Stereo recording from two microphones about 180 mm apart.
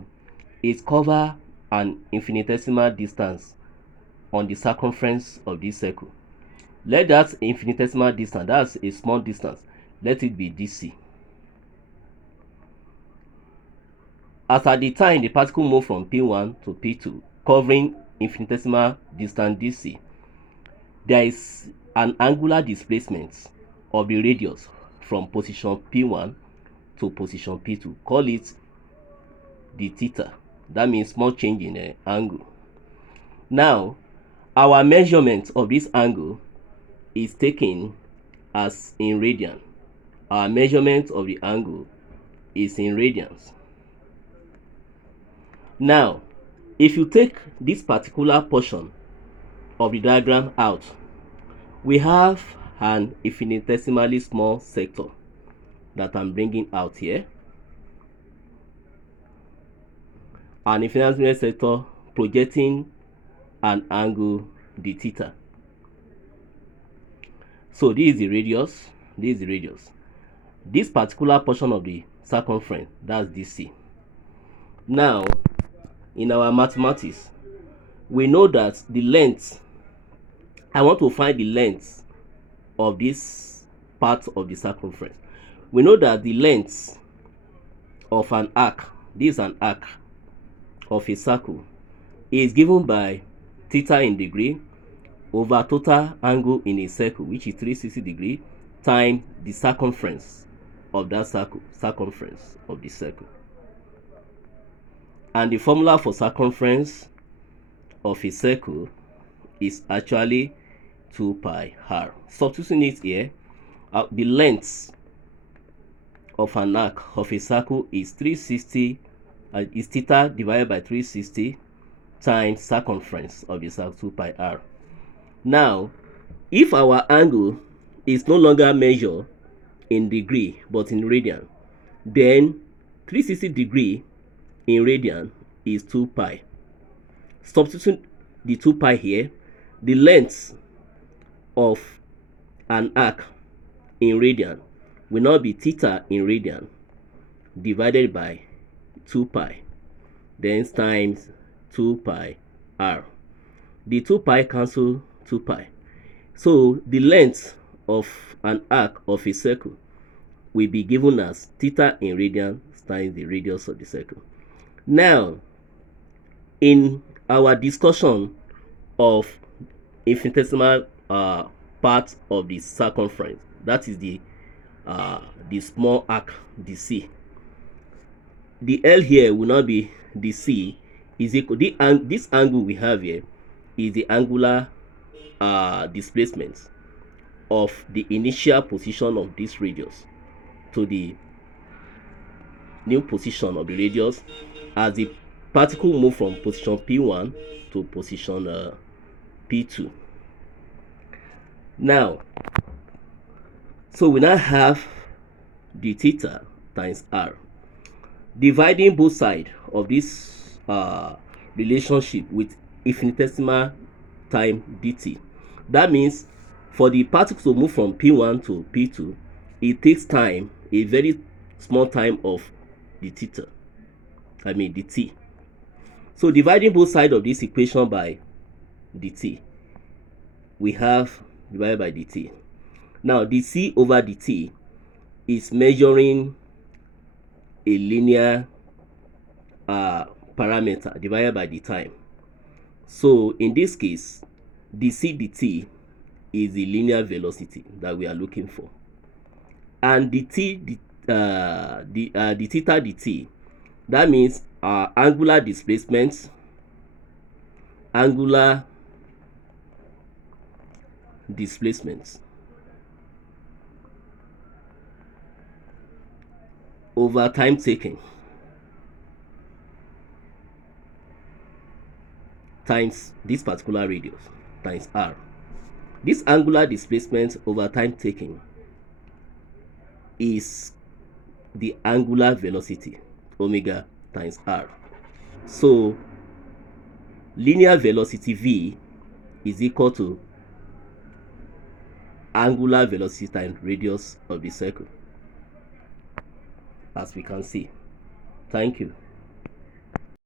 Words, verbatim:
It covers an infinitesimal distance on the circumference of this circle. Let that infinitesimal distance, that's a small distance, let it be D C. As at the time the particle moves from P one to P two, covering infinitesimal distance D C, there is an angular displacement of the radius from position P one to position P two. Call it the theta. That means small change in the angle. Now, our measurement of this angle is taken as in radian. Our measurement of the angle is in radians. Now, if you take this particular portion of the diagram out, we have an infinitesimally small sector that I'm bringing out here. An infinitesimal sector projecting an angle d theta. So this is the radius, this is the radius. This particular portion of the circumference, that's D C. Now, in our mathematics, we know that the length, I want to find the length of this part of the circumference. We know that the length of an arc, this is an arc of a circle, is given by theta in degree over total angle in a circle, which is three hundred sixty degrees, times the circumference of that circle, circumference of the circle. And the formula for circumference of a circle is actually two pi r. Substituting it here, uh, the length of an arc of a circle is three hundred sixty, uh, is theta divided by three hundred sixty times circumference of the circle, two pi r. Now, if our angle is no longer measured in degree but in radian, then three hundred sixty degree in radian is two pi. Substituting the two pi here, the length of an arc in radian will now be theta in radian divided by two pi, then times two pi r. The two pi cancel two pi. So the length of an arc of a circle will be given as theta in radian times the radius of the circle. Now, In our discussion of infinitesimal uh, part of the circumference, that is the uh, the small arc D C, the L here will not be D C is equal the and this angle we have here is the angular uh, displacement of the initial position of this radius to the new position of the radius as the particle move from position P one to position uh, P two. Now, so we now have the theta times r. Dividing both sides of this uh, relationship with infinitesimal time dt. That means for the particle to move from P one to P two, it takes time, a very small time of the theta, I mean the t. So dividing both sides of this equation by dt, we have divided by dt. Now dc over dt is measuring a linear uh, parameter divided by the time. So in this case, dc dt is the linear velocity that we are looking for, and dt the uh, the uh, the theta dt, that means our angular displacement, angular displacement over time taken times this particular radius times r. This angular displacement over time taken is the angular velocity, omega times r. So linear velocity v is equal to angular velocity times radius of the circle, as we can see. Thank you.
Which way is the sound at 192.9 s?
40° right (ahead or behind).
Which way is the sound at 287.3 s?
40° right (ahead or behind).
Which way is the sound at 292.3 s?
40° right (ahead or behind).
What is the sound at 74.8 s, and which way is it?
A man's voice, 30° right (ahead or behind).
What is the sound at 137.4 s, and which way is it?
Speech, 40° right (ahead or behind).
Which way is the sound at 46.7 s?
25° right (ahead or behind).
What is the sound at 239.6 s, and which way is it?
Speech, 35° right (ahead or behind).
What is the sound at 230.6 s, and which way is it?
Speech, 35° right (ahead or behind).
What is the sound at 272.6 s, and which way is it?
Speech, 35° right (ahead or behind).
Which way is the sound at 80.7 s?
35° right (ahead or behind).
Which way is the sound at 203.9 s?
35° right (ahead or behind).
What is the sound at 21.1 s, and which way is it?
Speech, 25° right (ahead or behind).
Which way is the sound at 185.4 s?
40° right (ahead or behind).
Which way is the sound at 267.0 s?
40° right (ahead or behind).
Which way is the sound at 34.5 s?
30° right (ahead or behind).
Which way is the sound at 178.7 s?
40° right (ahead or behind).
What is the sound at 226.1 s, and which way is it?
Speech, 40° right (ahead or behind).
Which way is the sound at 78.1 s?
25° right (ahead or behind).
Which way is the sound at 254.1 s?
35° right (ahead or behind).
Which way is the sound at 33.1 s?
30° right (ahead or behind).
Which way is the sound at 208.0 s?
35° right (ahead or behind).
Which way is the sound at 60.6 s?
35° right (ahead or behind).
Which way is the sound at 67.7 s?
30° right (ahead or behind).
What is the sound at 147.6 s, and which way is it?
Speech, 40° right (ahead or behind).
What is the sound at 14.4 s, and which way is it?
Speech, 25° right (ahead or behind).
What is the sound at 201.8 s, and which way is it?
Speech, 30° right (ahead or behind).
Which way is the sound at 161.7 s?
45° right (ahead or behind).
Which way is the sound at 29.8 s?
25° right (ahead or behind).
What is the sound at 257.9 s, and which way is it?
Speech, 40° right (ahead or behind).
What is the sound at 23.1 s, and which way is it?
A man's voice, 25° right (ahead or behind).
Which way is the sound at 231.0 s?
35° right (ahead or behind).